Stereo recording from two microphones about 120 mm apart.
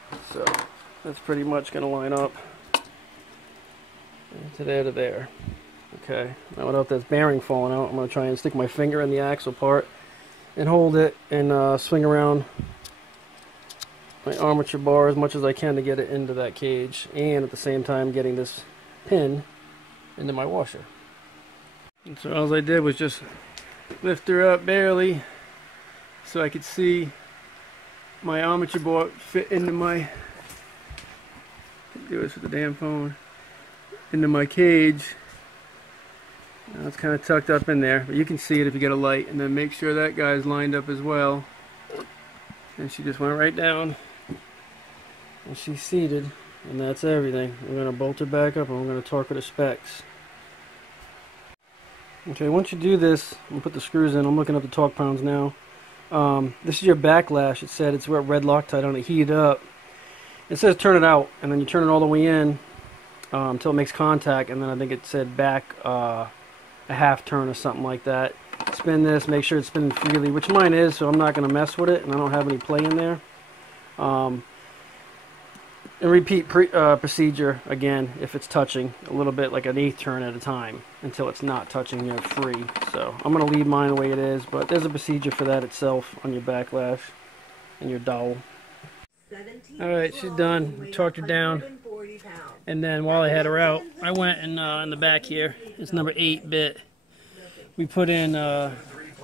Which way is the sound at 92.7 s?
20° left (ahead or behind).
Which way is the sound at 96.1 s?
40° left (ahead or behind).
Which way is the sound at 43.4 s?
50° left (ahead or behind).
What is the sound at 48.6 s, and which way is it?
Speech, 25° left (ahead or behind).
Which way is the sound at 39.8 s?
10° left (ahead or behind).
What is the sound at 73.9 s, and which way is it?
Speech, 5° right (ahead or behind).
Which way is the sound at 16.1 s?
45° right (ahead or behind).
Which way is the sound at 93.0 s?
30° left (ahead or behind).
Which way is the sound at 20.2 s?
35° right (ahead or behind).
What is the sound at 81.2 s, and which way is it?
Speech, 10° right (ahead or behind).